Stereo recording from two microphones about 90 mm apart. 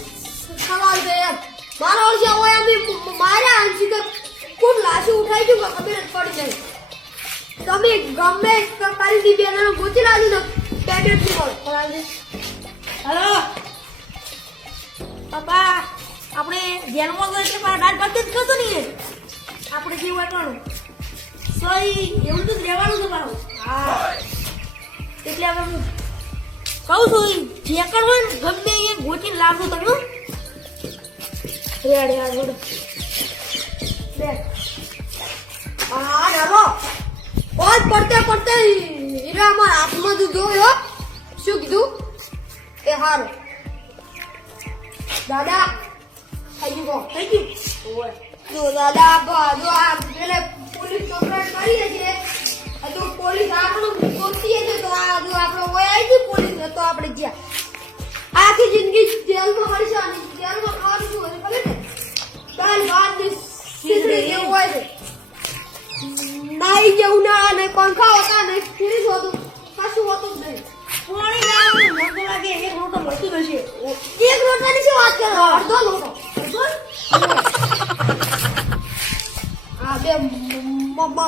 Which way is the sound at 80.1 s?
10° left (ahead or behind).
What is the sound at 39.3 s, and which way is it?
Child singing, 15° right (ahead or behind).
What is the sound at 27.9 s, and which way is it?
A woman's voice, 75° left (ahead or behind).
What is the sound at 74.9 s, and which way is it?
A woman's voice, 20° right (ahead or behind).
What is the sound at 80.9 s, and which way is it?
Music, 5° right (ahead or behind).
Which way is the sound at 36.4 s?
15° right (ahead or behind).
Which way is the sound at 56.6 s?
15° left (ahead or behind).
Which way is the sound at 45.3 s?
25° right (ahead or behind).